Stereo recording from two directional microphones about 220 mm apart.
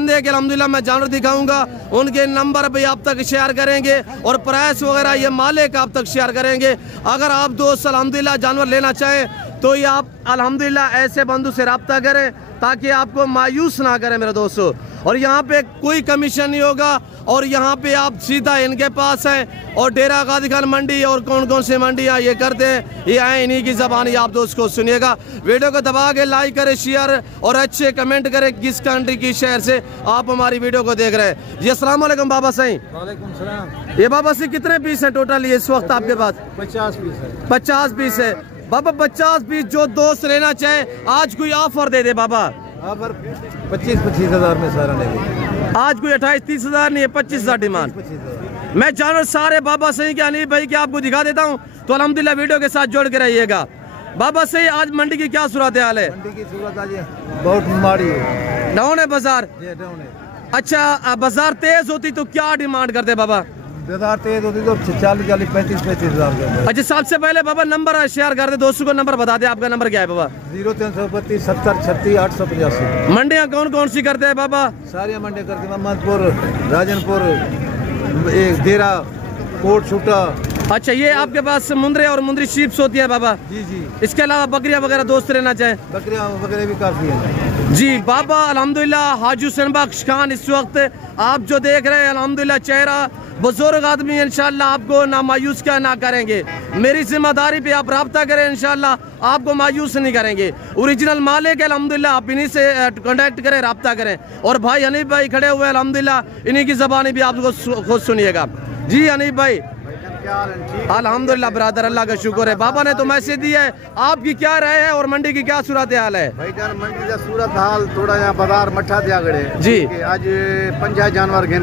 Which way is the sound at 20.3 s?
10° left (ahead or behind).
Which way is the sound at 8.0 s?
10° left (ahead or behind).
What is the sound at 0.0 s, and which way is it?
Speech, 10° left (ahead or behind).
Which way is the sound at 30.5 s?
10° left (ahead or behind).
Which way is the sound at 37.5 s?
40° left (ahead or behind).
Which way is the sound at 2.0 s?
10° left (ahead or behind).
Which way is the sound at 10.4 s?
30° left (ahead or behind).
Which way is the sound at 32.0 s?
35° left (ahead or behind).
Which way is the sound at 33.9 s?
35° left (ahead or behind).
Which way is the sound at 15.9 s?
10° left (ahead or behind).